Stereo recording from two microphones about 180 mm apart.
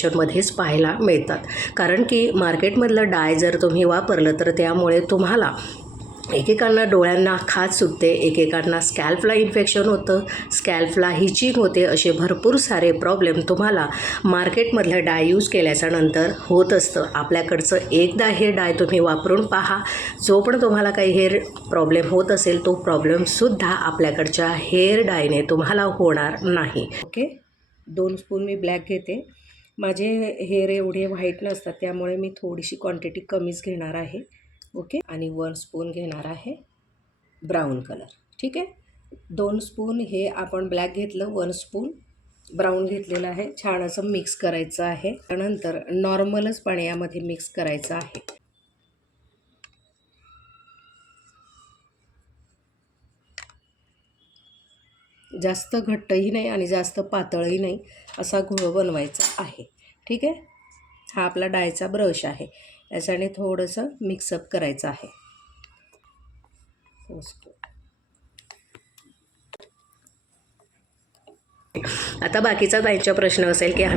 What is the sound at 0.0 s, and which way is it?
Speech, 15° left (ahead or behind).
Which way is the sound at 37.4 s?
70° left (ahead or behind).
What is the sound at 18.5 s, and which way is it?
Speech, 10° left (ahead or behind).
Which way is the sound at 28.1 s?
45° left (ahead or behind).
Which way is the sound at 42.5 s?
70° left (ahead or behind).